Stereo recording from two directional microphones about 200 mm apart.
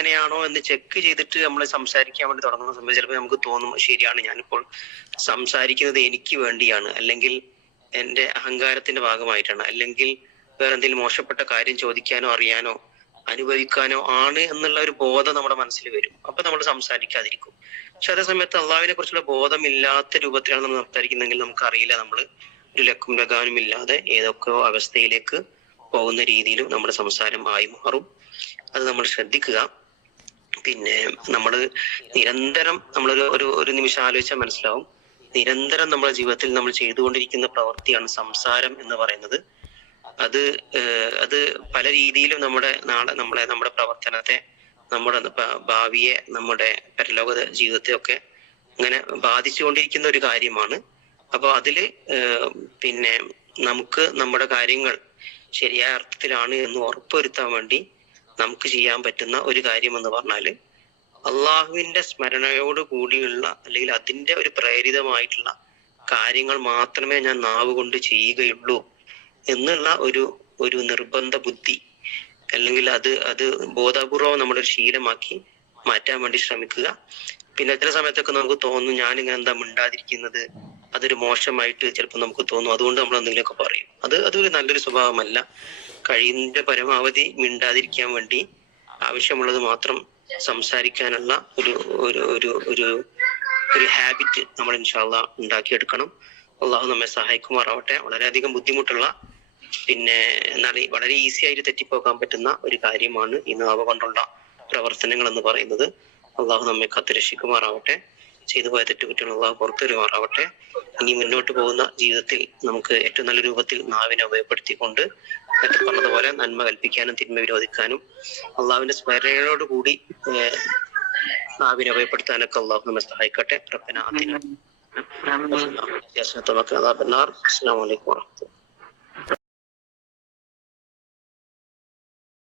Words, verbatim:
അങ്ങനെയാണോ എന്ന് ചെക്ക് ചെയ്തിട്ട് നമ്മൾ സംസാരിക്കാൻ വേണ്ടി തുടങ്ങുന്ന സമയത്ത് ചിലപ്പോൾ നമുക്ക് തോന്നും ശരിയാണ്, ഞാനിപ്പോൾ സംസാരിക്കുന്നത് എനിക്ക് വേണ്ടിയാണ്, അല്ലെങ്കിൽ എന്റെ അഹങ്കാരത്തിന്റെ ഭാഗമായിട്ടാണ്, അല്ലെങ്കിൽ വേറെ എന്തെങ്കിലും മോശപ്പെട്ട കാര്യം ചോദിക്കാനോ അറിയാനോ അനുഭവിക്കാനോ ആണ് എന്നുള്ള ഒരു ബോധം നമ്മുടെ മനസ്സിൽ വരും. അപ്പൊ നമ്മൾ സംസാരിക്കാതിരിക്കും. പക്ഷെ അതേ സമയത്ത് അള്ളാഹുവിനെ കുറിച്ചുള്ള ബോധമില്ലാത്ത രൂപത്തിലാണ് നമ്മൾ സംസാരിക്കുന്നതെങ്കിൽ നമുക്കറിയില്ല നമ്മൾ ഒരു ലക്കും ലഗാനും ഇല്ലാതെ ഏതൊക്കെയോ അവസ്ഥയിലേക്ക് പോകുന്ന രീതിയിലും നമ്മുടെ സംസാരം ആയി മാറും. അത് നമ്മൾ ശ്രദ്ധിക്കുക. പിന്നെ നമ്മൾ നിരന്തരം നമ്മളൊരു ഒരു ഒരു നിമിഷം ആലോചിച്ചാൽ മനസ്സിലാവും, നിരന്തരം നമ്മുടെ ജീവിതത്തിൽ നമ്മൾ ചെയ്തുകൊണ്ടിരിക്കുന്ന പ്രവൃത്തിയാണ് സംസാരം എന്ന് പറയുന്നത്. അത് അത് പല രീതിയിലും നമ്മുടെ നാളെ നമ്മളെ നമ്മുടെ പ്രവർത്തനത്തെ, നമ്മുടെ ഭാവിയെ, നമ്മുടെ പരലോക ജീവിതത്തെ ഒക്കെ അങ്ങനെ ബാധിച്ചുകൊണ്ടിരിക്കുന്ന ഒരു കാര്യമാണ്. അപ്പൊ അതില് പിന്നെ നമുക്ക് നമ്മുടെ കാര്യങ്ങൾ ശരിയായ അർത്ഥത്തിലാണ് എന്ന് ഉറപ്പുവരുത്താൻ വേണ്ടി നമുക്ക് ചെയ്യാൻ പറ്റുന്ന ഒരു കാര്യം എന്ന് പറഞ്ഞാല് അള്ളാഹുവിന്റെ സ്മരണയോട് കൂടിയുള്ള അല്ലെങ്കിൽ അതിന്റെ ഒരു പ്രേരിതമായിട്ടുള്ള കാര്യങ്ങൾ മാത്രമേ ഞാൻ നാവ് കൊണ്ട് ചെയ്യുകയുള്ളൂ എന്നുള്ള ഒരു ഒരു നിർബന്ധ ബുദ്ധി, അല്ലെങ്കിൽ അത് അത് ബോധപൂർവം നമ്മുടെ ശീലമാക്കി മാറ്റാൻ വേണ്ടി ശ്രമിക്കുക. പിന്നെ ചില സമയത്തൊക്കെ നമുക്ക് തോന്നും ഞാനിങ്ങനെ എന്താ മിണ്ടാതിരിക്കുന്നത്, അതൊരു മോശമായിട്ട് ചിലപ്പോൾ നമുക്ക് തോന്നും, അതുകൊണ്ട് നമ്മൾ എന്തെങ്കിലുമൊക്കെ പറയും. അത് അതൊരു നല്ലൊരു സ്വഭാവമല്ല. കഴിയുന്ന പരമാവധി മിണ്ടാതിരിക്കാൻ വേണ്ടി ആവശ്യമുള്ളത് മാത്രം സംസാരിക്കാനുള്ള ഒരു ഒരു ഒരു ഒരു ഒരു ഹാബിറ്റ് നമ്മൾ ഇൻഷാ അല്ലാഹ് ഉണ്ടാക്കിയെടുക്കണം. അള്ളാഹു നമ്മെ സഹായിക്കുമാറാവട്ടെ. വളരെയധികം ബുദ്ധിമുട്ടുള്ള പിന്നെ എന്നാൽ വളരെ ഈസി ആയിട്ട് തെറ്റിപ്പോകാൻ പറ്റുന്ന ഒരു കാര്യമാണ് ഈ നാവ് കൊണ്ടുള്ള പ്രവർത്തനങ്ങൾ എന്ന് പറയുന്നത്. അള്ളാഹു നമ്മെ കാത്തുരക്ഷിക്കുമാറാവട്ടെ. ചെയ്തു പോയ തെറ്റുകുറ്റങ്ങൾ അള്ളാഹു പുറത്തുവരുമാറാവട്ടെ. ഇനി മുന്നോട്ട് പോകുന്ന ജീവിതത്തിൽ നമുക്ക് ഏറ്റവും നല്ല രൂപത്തിൽ നാവിനെ ഉപയോഗപ്പെടുത്തിക്കൊണ്ട് നേരത്തെ പറഞ്ഞതുപോലെ നന്മ കൽപ്പിക്കാനും തിന്മ വിരോധിക്കാനും അള്ളാഹുവിന്റെ സ്മരണയോട് കൂടി നാവിനെ ഉപയോഗപ്പെടുത്താനൊക്കെ അള്ളാഹു നമ്മെ സഹായിക്കട്ടെ. റബ്ബന ആതിന അസ്സലാമു അലൈക്കും വറഹ്മത്തുള്ളാഹി.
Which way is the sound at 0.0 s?
55° right (ahead or behind).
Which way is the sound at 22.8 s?
55° right (ahead or behind).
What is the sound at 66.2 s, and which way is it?
A man's voice, 55° right (ahead or behind).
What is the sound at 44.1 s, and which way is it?
A man's voice, 55° right (ahead or behind).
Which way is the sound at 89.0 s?
55° right (ahead or behind).